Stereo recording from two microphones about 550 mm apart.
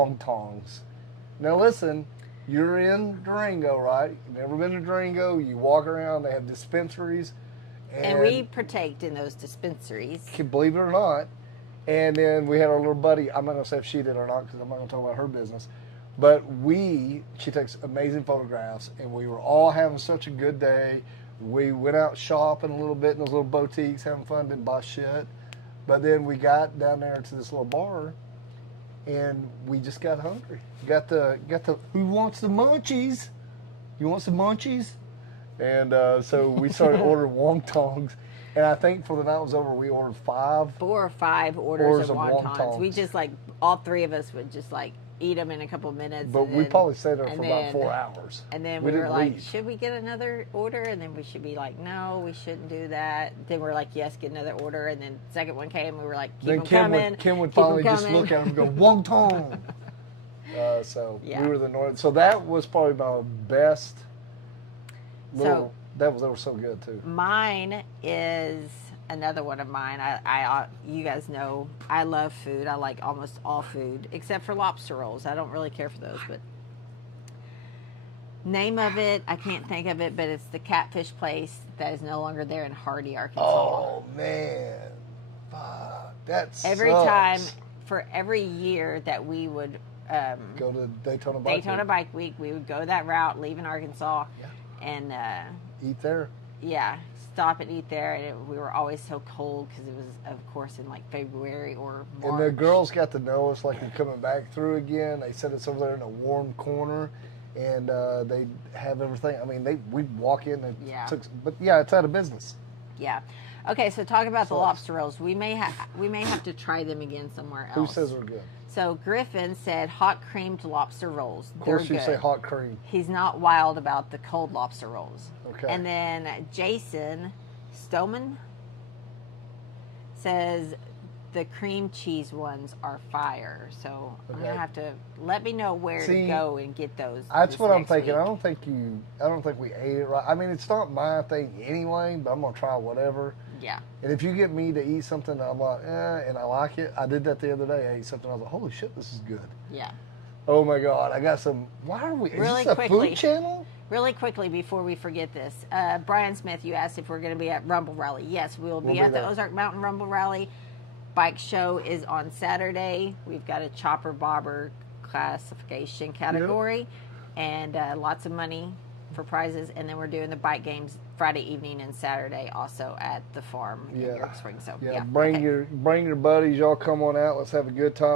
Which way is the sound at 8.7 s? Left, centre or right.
Left.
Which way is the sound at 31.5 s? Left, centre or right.
Right.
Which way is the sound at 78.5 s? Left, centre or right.
Left.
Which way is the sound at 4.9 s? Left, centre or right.
Right.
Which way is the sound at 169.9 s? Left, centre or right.
Left.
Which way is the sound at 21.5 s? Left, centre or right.
Right.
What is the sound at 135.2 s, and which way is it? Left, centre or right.
Speech, left.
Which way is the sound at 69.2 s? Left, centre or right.
Left.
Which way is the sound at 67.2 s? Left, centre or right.
Left.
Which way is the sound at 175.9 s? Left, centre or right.
Right.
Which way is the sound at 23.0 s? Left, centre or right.
Right.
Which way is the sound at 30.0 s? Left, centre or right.
Right.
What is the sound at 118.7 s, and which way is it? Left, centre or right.
A woman's voice, left.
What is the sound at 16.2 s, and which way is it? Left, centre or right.
Speech, right.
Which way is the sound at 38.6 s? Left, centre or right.
Right.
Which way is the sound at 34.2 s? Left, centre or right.
Right.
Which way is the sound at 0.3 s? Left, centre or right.
Right.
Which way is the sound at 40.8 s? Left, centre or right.
Left.